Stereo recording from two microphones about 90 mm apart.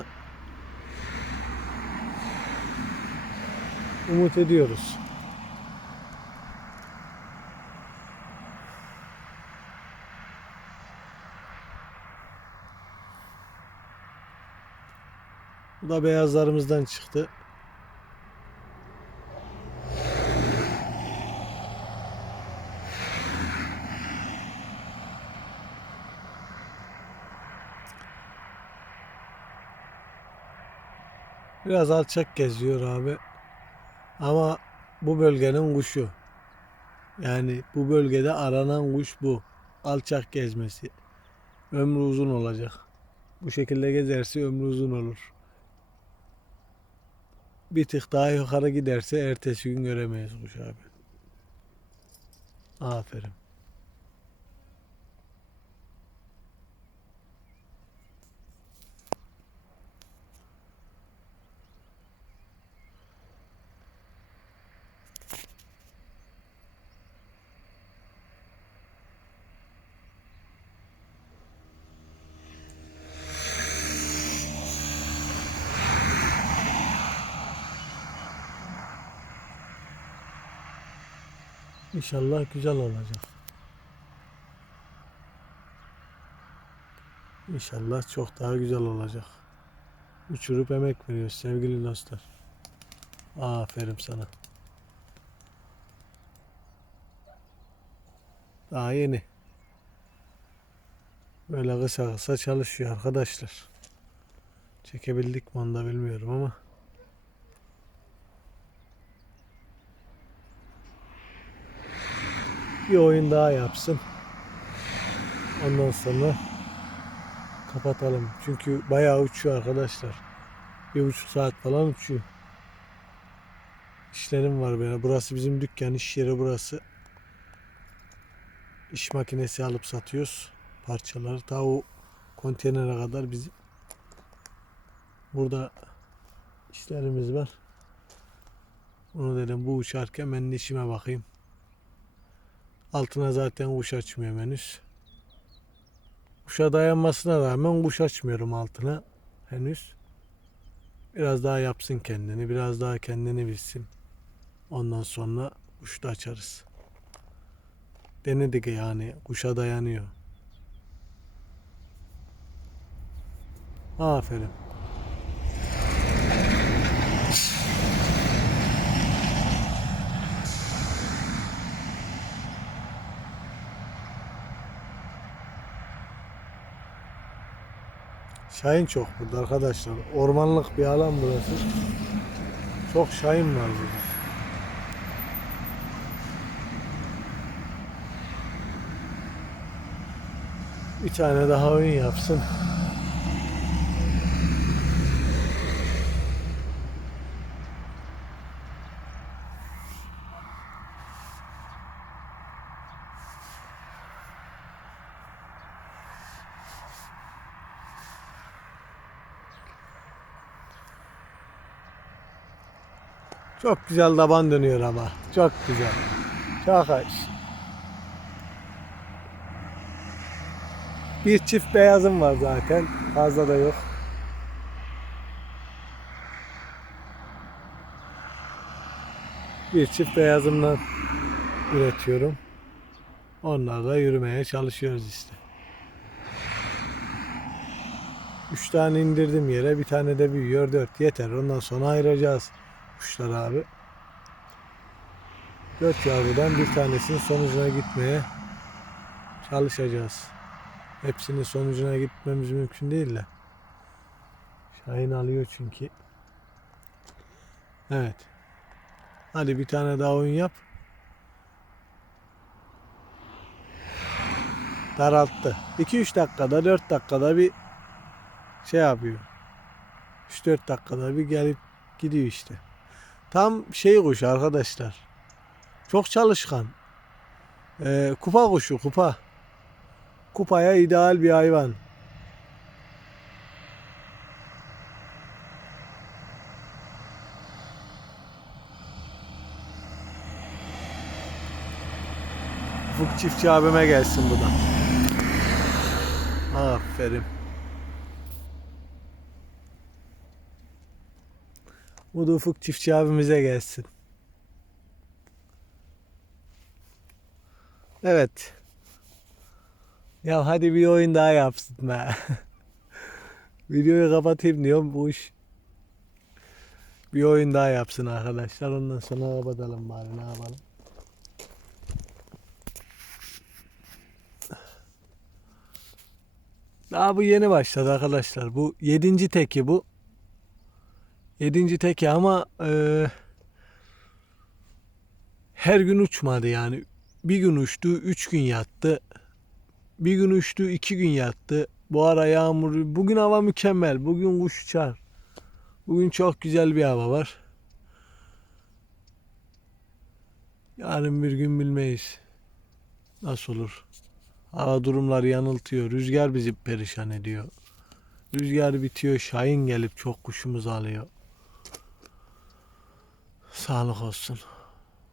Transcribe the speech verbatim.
umut ediyoruz. Bu da beyazlarımızdan çıktı. Biraz alçak geziyor abi. Ama bu bölgenin kuşu. Yani bu bölgede aranan kuş bu. Alçak gezmesi. Ömrü uzun olacak. Bu şekilde gezerse ömrü uzun olur. Bir tık daha yukarı giderse ertesi gün göremeyiz kuş abi. Aferin. İnşallah güzel olacak. İnşallah çok daha güzel olacak. Uçurup emek veriyoruz sevgili dostlar. Aferin sana. Daha yeni. Böyle kısa kısa çalışıyor arkadaşlar. Çekebildik mi onu da bilmiyorum ama. Bir oyun daha yapsın. Ondan sonra kapatalım. Çünkü bayağı uçuyor arkadaşlar. Bir buçuk saat falan uçuyor. İşlerim var böyle. Burası bizim dükkan, iş yeri burası. İş makinesi alıp satıyoruz. Parçaları ta o konteynere kadar bizim. Burada işlerimiz var. Onu dedim bu uçarken ben de işime bakayım. Altına zaten kuş açmıyorum henüz. Kuşa dayanmasına rağmen kuş açmıyorum altına henüz. Biraz daha yapsın kendini, biraz daha kendini bilsin. Ondan sonra kuş da açarız. Denedik yani, kuşa dayanıyor. Aferin. Şahin çok burada arkadaşlar. Ormanlık bir alan burası. Çok şahin var burada. Bir tane daha oyun yapsın. Çok güzel taban dönüyor ama. Çok güzel. Çok hoş. Bir çift beyazım var zaten. Fazla da yok. Bir çift beyazımdan üretiyorum. Onlarla yürümeye çalışıyoruz işte. Üç tane indirdim yere. Bir tane de büyüyor. Dört yeter. Ondan sonra ayıracağız kuşlar abi. Dört yavrudan bir tanesinin sonucuna gitmeye çalışacağız. Hepsinin sonucuna gitmemiz mümkün değil de. Şahin alıyor çünkü. Evet. Hadi bir tane daha oyun yap. Daralttı. iki üç dakikada, dört dakikada bir şey yapıyor. üç dört dakikada bir gelip gidiyor işte. Tam şey kuş arkadaşlar. Çok çalışkan. Ee, kupa kuşu, kupa. Kupaya ideal bir hayvan. Ufuk çiftçi abime gelsin bu da. Aferin. Bu da Ufuk çiftçi abimize gelsin. Evet. Ya hadi bir oyun daha yapsın be. Videoyu kapatayım diyorum bu iş. Bir oyun daha yapsın arkadaşlar. Ondan sonra kapatalım bari, ne yapalım. Daha bu yeni başladı arkadaşlar. Bu yedinci teki bu. Yedinci teki ama e, her gün uçmadı yani. Bir gün uçtu, üç gün yattı. Bir gün uçtu, iki gün yattı. Bu ara yağmur. Bugün hava mükemmel. Bugün kuş uçar. Bugün çok güzel bir hava var. Yarın bir gün bilmeyiz. Nasıl olur? Hava durumları yanıltıyor. Rüzgar bizi perişan ediyor. Rüzgar bitiyor. Şahin gelip çok kuşumuzu alıyor. Sağlık olsun.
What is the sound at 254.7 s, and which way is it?
Speech, 25° left (ahead or behind).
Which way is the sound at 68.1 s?
20° left (ahead or behind).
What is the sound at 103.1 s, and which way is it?
Speech, 10° right (ahead or behind).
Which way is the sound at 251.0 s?
10° right (ahead or behind).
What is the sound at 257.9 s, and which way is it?
Speech, centre (ahead or behind).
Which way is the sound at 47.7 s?
5° left (ahead or behind).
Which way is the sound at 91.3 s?
Centre (ahead or behind).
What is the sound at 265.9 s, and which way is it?
Speech, centre (ahead or behind).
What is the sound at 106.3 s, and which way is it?
Speech, 20° right (ahead or behind).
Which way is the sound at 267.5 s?
25° left (ahead or behind).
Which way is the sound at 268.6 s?
Centre (ahead or behind).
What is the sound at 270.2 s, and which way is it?
Speech, 10° right (ahead or behind).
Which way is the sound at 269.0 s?
20° left (ahead or behind).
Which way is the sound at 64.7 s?
10° left (ahead or behind).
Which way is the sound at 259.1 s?
Centre (ahead or behind).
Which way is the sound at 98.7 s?
15° right (ahead or behind).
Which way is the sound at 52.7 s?
5° left (ahead or behind).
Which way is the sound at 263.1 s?
90° left.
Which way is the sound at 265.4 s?
80° left.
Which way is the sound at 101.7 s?
5° right (ahead or behind).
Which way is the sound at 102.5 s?
25° right (ahead or behind).